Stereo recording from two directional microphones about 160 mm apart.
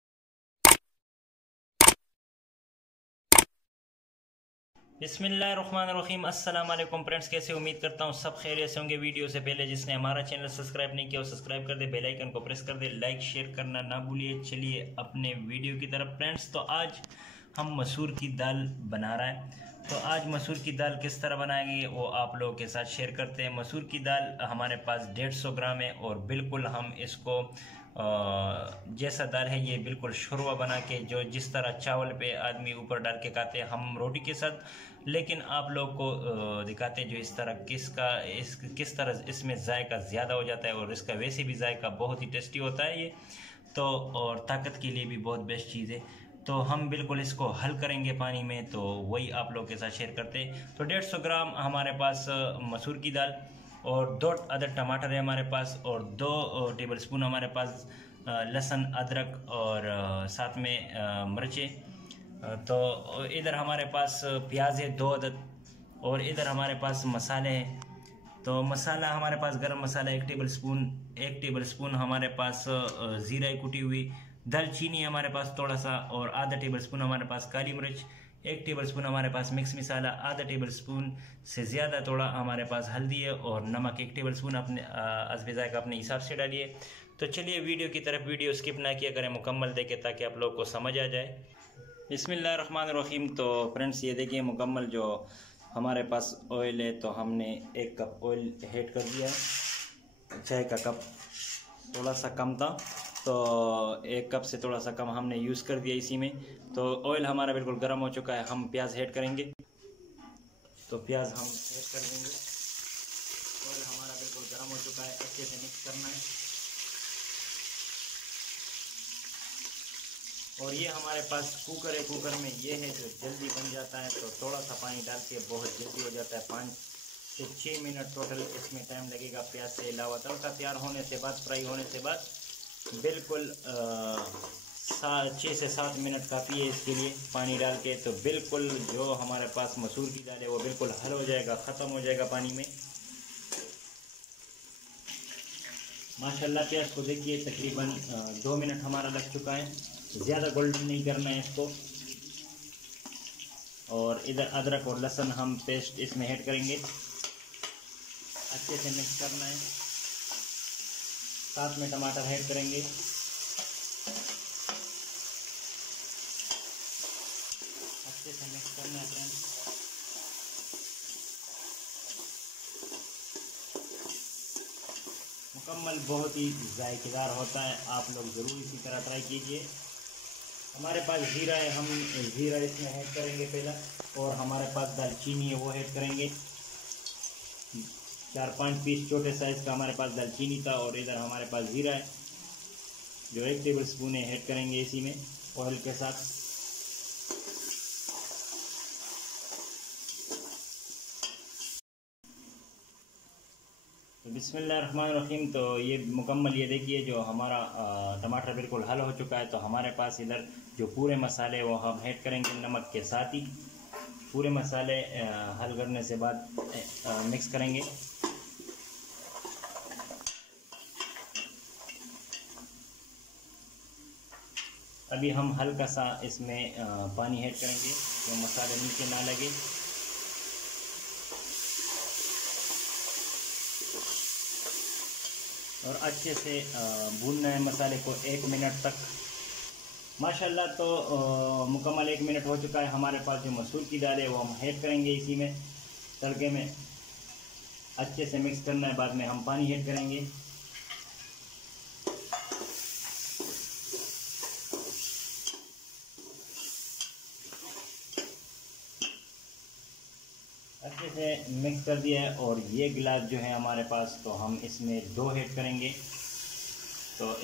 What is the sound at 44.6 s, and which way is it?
A man's voice, 5° right (ahead or behind).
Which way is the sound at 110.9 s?
30° left (ahead or behind).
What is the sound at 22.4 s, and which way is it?
A man's voice, 5° right (ahead or behind).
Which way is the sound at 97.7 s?
25° left (ahead or behind).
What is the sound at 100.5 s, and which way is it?
Speech, 20° left (ahead or behind).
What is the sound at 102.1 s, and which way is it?
Speech, 10° left (ahead or behind).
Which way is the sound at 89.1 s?
5° right (ahead or behind).